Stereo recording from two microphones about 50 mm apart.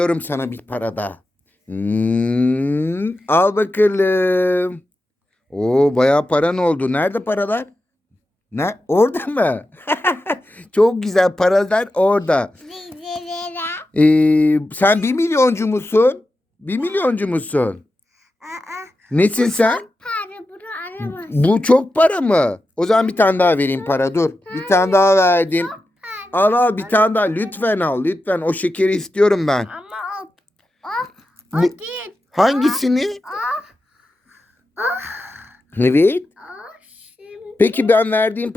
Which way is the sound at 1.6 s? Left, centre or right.
Left.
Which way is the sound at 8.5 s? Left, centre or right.
Left.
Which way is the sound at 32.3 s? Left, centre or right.
Centre.